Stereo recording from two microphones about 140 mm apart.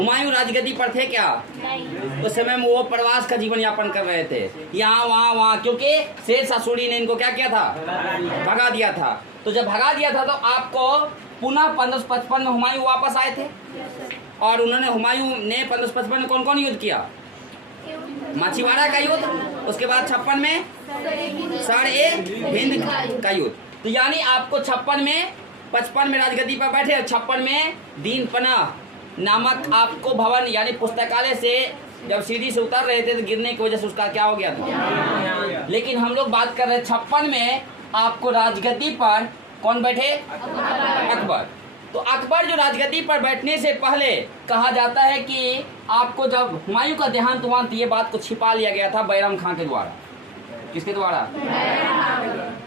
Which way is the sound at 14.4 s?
60° right (ahead or behind).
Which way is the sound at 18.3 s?
65° right (ahead or behind).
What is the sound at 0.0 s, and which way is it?
A man's voice, 65° right (ahead or behind).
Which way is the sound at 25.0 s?
60° right (ahead or behind).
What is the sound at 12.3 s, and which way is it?
Speech, 40° right (ahead or behind).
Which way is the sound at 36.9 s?
40° right (ahead or behind).